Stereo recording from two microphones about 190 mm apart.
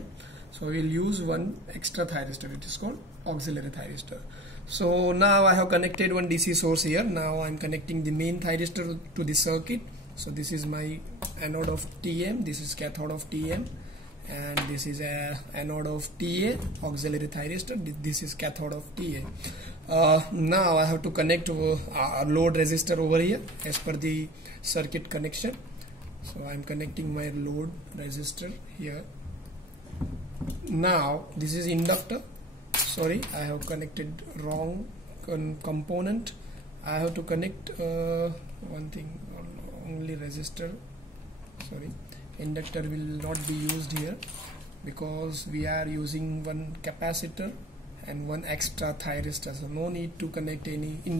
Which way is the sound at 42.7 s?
50° right (ahead or behind).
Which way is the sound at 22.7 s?
45° right (ahead or behind).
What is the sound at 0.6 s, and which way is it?
Speech, 70° right (ahead or behind).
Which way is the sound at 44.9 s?
55° right (ahead or behind).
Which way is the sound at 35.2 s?
55° right (ahead or behind).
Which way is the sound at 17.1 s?
60° right (ahead or behind).